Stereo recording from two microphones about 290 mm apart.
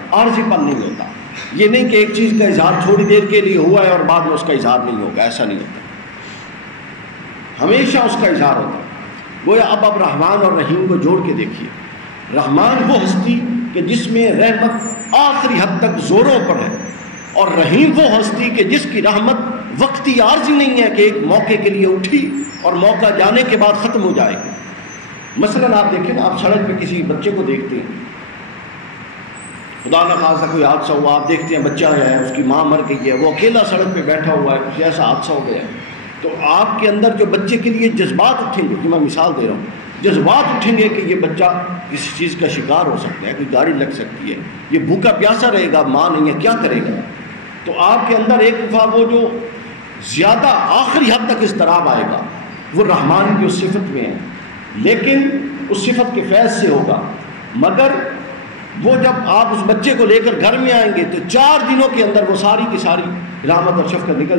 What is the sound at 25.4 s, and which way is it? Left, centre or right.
A man's voice, left.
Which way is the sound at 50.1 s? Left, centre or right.
Left.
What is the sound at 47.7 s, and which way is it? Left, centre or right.
A man's voice, left.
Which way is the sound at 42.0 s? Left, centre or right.
Left.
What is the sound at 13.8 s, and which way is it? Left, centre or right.
A man's voice, left.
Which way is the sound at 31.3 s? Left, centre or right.
Left.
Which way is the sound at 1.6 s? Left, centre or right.
Left.